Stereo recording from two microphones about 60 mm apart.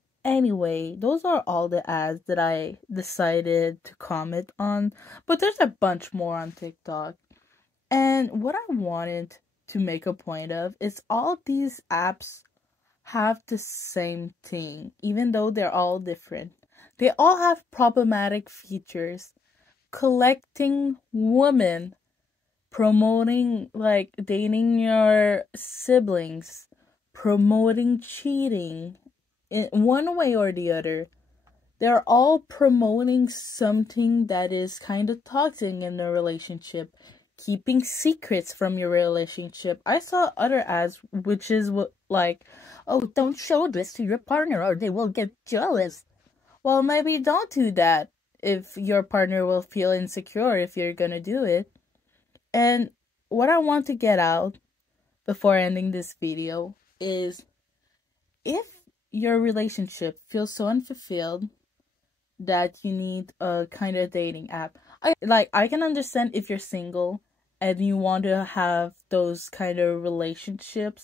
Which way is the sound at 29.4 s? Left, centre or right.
Left.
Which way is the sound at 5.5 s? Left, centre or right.
Left.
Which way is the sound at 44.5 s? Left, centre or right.
Left.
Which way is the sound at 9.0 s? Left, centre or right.
Left.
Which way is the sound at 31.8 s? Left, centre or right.
Left.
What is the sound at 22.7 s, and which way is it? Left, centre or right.
A woman's voice, left.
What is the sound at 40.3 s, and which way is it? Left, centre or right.
Speech, left.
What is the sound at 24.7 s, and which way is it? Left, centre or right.
Speech, centre.